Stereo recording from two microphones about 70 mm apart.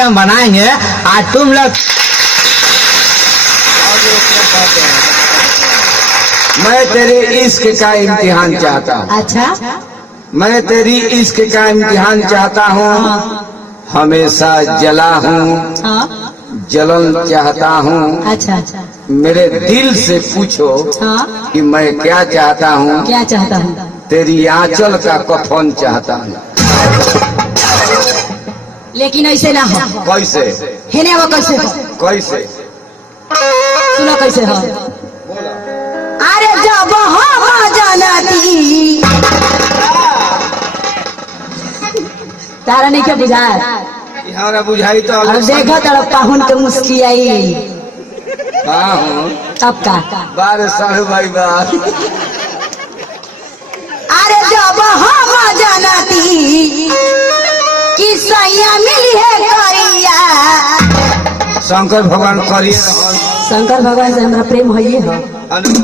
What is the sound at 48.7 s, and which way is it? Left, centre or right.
A man's voice, left.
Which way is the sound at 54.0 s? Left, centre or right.
Left.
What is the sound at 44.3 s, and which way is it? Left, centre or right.
A man's voice, left.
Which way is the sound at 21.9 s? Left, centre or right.
Left.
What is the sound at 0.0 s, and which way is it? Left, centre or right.
A man's voice, left.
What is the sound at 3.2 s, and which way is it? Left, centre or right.
A man's voice, left.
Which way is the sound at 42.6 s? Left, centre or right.
Left.